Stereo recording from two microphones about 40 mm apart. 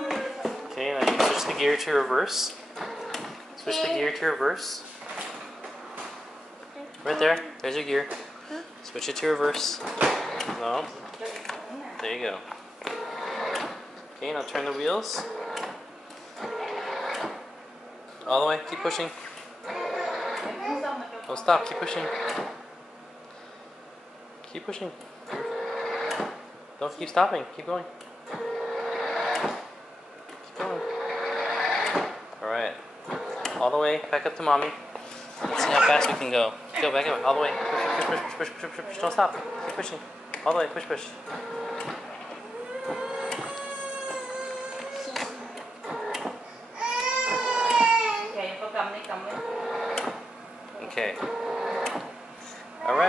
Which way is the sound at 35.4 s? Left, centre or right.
Centre.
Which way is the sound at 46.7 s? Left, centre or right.
Right.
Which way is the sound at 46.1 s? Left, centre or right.
Centre.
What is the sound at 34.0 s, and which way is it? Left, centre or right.
Speech, centre.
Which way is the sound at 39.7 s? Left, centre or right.
Left.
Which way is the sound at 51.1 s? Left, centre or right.
Centre.